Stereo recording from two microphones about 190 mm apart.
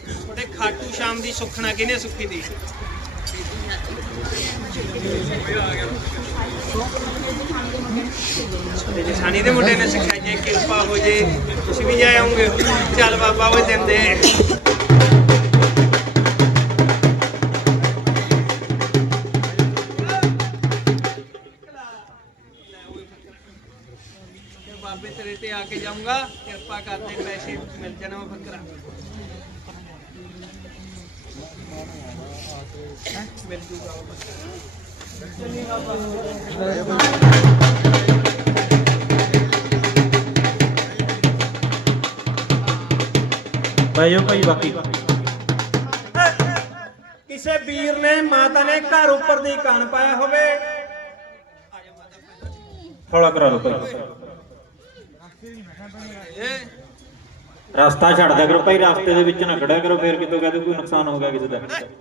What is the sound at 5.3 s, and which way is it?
Speech, 65° left (ahead or behind).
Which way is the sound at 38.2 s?
40° right (ahead or behind).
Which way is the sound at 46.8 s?
25° left (ahead or behind).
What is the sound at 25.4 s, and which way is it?
A man's voice, 5° left (ahead or behind).